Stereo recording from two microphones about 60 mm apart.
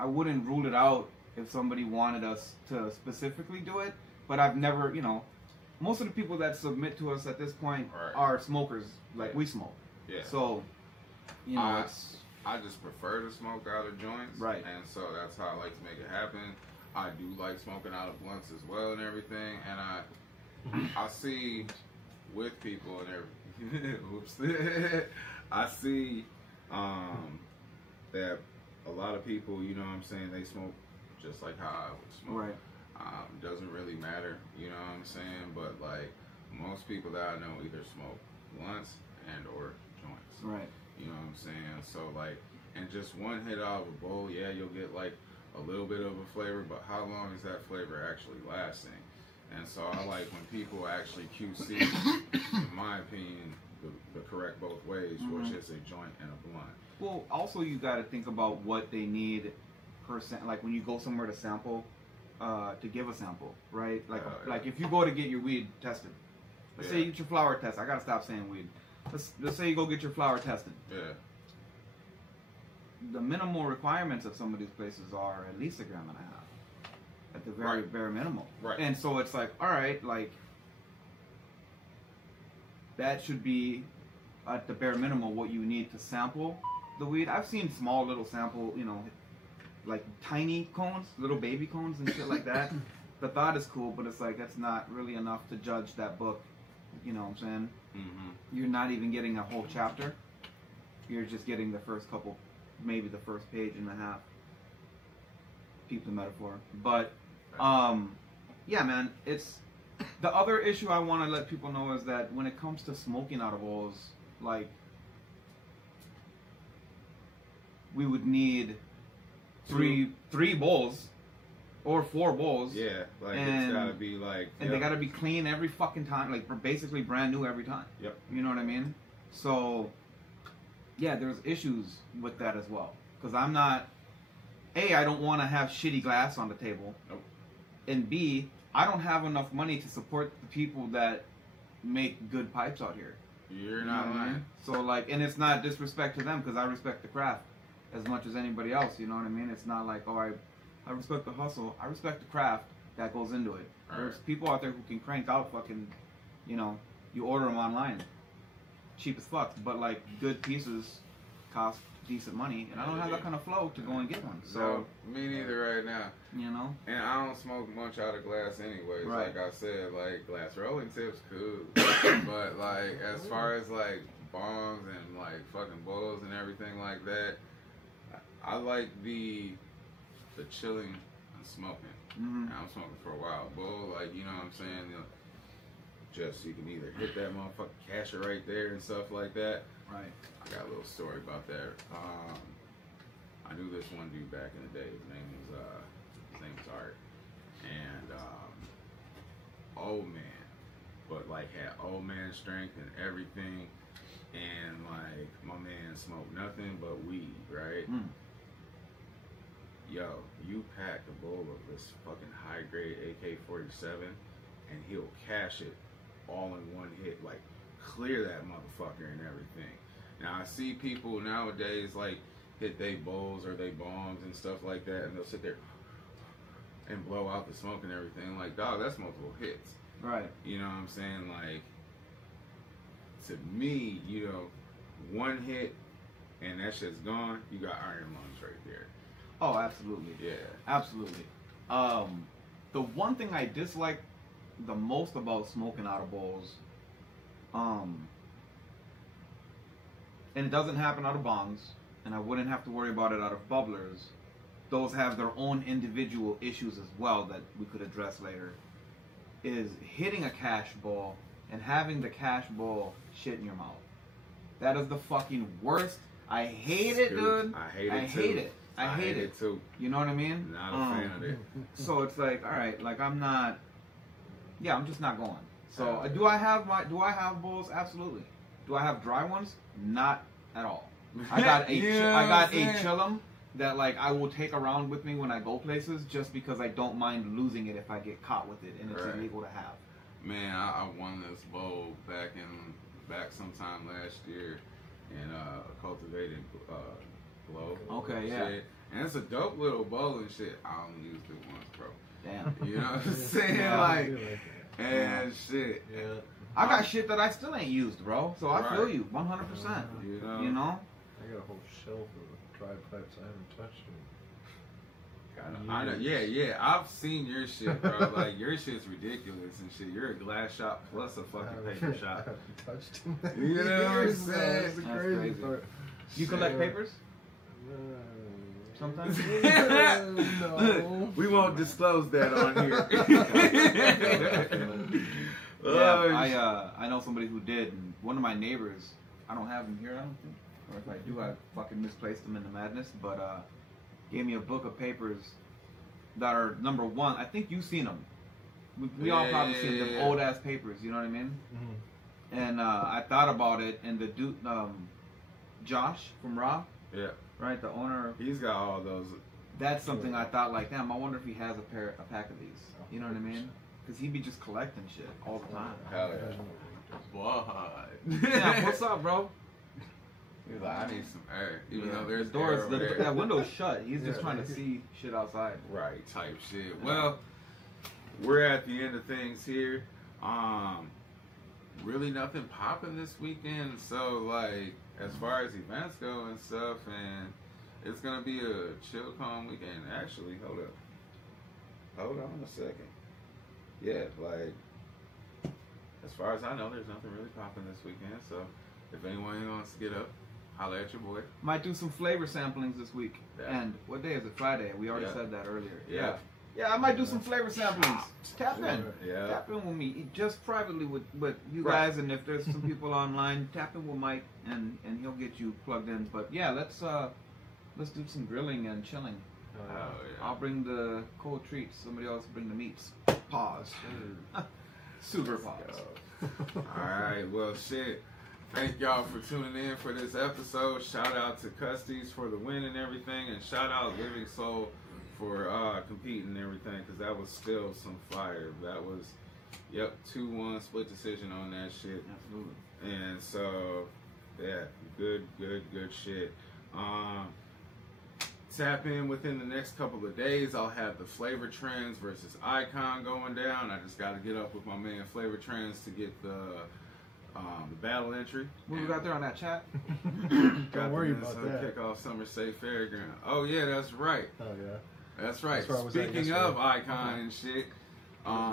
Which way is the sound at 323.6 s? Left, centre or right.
Centre.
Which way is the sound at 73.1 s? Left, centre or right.
Right.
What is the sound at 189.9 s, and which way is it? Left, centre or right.
Speech, right.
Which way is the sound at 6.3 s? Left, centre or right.
Right.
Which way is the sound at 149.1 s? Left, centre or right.
Right.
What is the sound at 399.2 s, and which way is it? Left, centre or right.
Speech, left.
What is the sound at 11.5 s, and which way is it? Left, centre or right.
Speech, left.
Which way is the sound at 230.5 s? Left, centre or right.
Left.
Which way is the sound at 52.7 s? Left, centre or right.
Left.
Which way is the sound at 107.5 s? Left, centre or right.
Centre.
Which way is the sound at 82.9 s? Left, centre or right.
Right.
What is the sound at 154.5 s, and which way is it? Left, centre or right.
Speech, right.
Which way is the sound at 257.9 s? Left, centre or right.
Right.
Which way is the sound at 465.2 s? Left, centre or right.
Left.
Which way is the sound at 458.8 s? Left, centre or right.
Centre.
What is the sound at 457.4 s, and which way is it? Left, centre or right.
Speech, left.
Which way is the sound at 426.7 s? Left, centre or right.
Left.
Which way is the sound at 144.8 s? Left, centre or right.
Centre.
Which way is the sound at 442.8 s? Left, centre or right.
Left.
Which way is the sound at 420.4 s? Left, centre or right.
Right.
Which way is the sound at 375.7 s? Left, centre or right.
Left.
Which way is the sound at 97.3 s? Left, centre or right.
Right.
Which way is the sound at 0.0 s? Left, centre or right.
Right.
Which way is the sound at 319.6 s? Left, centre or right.
Left.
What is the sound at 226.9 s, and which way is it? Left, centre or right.
Speech, left.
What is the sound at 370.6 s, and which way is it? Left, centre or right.
Speech, centre.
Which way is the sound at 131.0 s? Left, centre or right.
Right.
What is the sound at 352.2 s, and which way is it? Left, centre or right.
A man's voice, right.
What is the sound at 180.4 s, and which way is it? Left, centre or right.
Speech, centre.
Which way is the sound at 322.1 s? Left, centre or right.
Centre.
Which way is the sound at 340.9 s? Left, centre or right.
Right.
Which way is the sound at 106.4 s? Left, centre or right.
Right.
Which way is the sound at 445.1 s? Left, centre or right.
Left.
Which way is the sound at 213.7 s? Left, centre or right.
Left.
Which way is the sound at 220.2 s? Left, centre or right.
Left.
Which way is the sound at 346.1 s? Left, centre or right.
Right.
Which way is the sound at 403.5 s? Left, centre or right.
Right.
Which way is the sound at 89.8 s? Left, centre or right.
Centre.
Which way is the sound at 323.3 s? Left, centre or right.
Centre.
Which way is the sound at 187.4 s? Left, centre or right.
Left.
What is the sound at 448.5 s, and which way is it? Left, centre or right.
Speech, left.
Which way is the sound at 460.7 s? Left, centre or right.
Centre.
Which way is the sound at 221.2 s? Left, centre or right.
Left.